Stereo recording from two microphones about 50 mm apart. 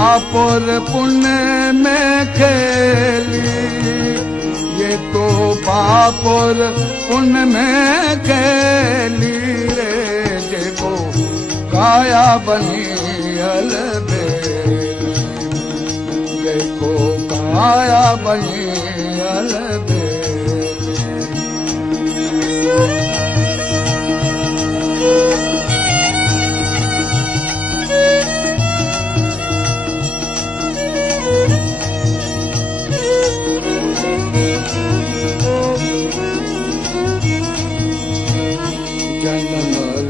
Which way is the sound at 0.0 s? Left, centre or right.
Right.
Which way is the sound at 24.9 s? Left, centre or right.
Right.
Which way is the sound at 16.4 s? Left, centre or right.
Right.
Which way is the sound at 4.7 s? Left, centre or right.
Right.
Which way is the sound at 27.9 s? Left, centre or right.
Right.